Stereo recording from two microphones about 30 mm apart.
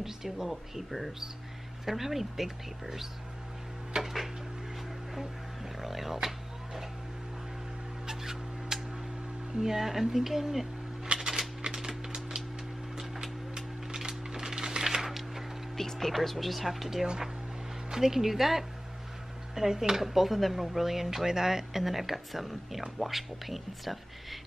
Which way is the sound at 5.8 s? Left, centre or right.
Centre.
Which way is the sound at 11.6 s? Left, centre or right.
Right.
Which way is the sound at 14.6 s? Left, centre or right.
Right.